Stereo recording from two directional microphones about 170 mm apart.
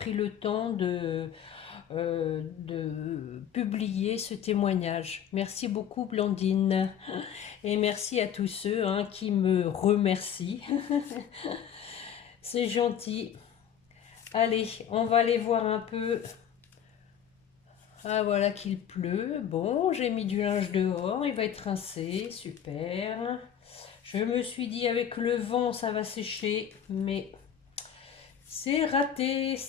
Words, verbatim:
pris le temps de, euh, de publier ce témoignage. Merci beaucoup Blandine. Et merci à tous ceux hein, qui me remercient. C'est gentil. Allez, on va aller voir un peu. Ah voilà qu'il pleut. Bon, j'ai mis du linge dehors, il va être rincé, super. Je me suis dit avec le vent ça va sécher, mais c'est raté.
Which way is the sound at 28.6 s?
35° left (ahead or behind).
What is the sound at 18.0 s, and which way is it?
Speech, 40° left (ahead or behind).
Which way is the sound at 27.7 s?
35° left (ahead or behind).